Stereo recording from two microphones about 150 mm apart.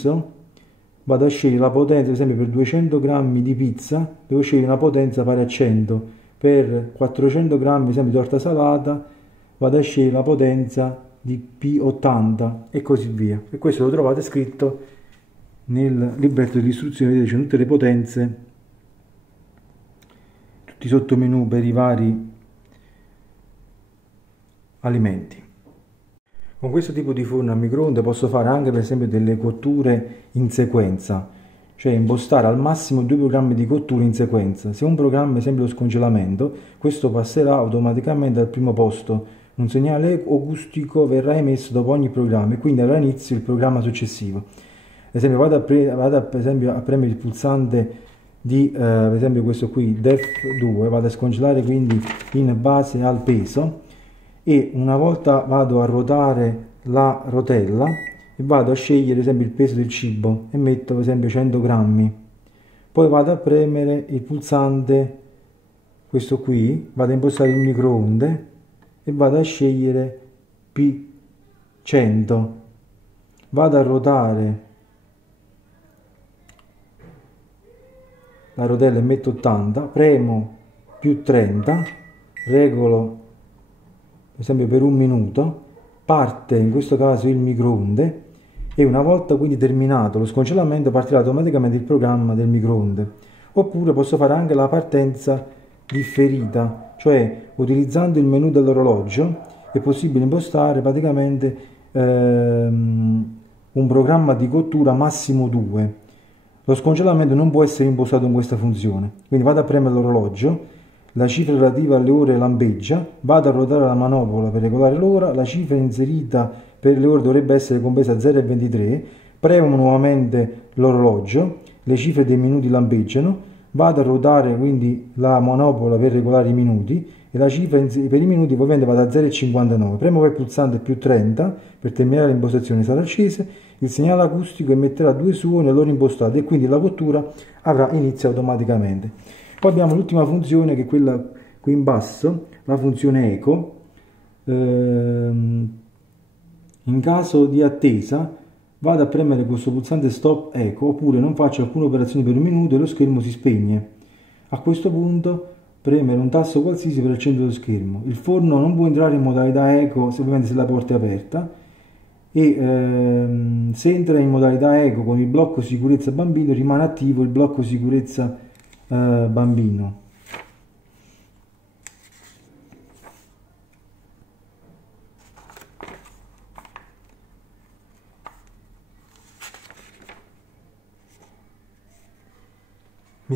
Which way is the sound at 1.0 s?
40° left (ahead or behind).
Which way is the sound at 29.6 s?
40° left (ahead or behind).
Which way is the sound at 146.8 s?
45° left (ahead or behind).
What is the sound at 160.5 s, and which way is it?
Speech, 40° left (ahead or behind).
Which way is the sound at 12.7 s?
25° left (ahead or behind).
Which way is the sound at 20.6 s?
5° left (ahead or behind).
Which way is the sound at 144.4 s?
40° left (ahead or behind).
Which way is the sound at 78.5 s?
40° left (ahead or behind).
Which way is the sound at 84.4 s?
40° left (ahead or behind).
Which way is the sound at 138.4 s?
40° left (ahead or behind).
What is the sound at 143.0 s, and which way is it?
Speech, 35° left (ahead or behind).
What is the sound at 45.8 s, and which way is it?
A man's voice, 40° left (ahead or behind).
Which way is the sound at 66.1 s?
35° left (ahead or behind).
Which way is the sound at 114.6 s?
40° left (ahead or behind).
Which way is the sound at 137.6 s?
25° left (ahead or behind).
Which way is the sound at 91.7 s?
35° left (ahead or behind).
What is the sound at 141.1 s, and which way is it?
Speech, 20° left (ahead or behind).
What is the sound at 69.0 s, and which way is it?
A man's voice, 35° left (ahead or behind).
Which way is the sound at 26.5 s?
10° left (ahead or behind).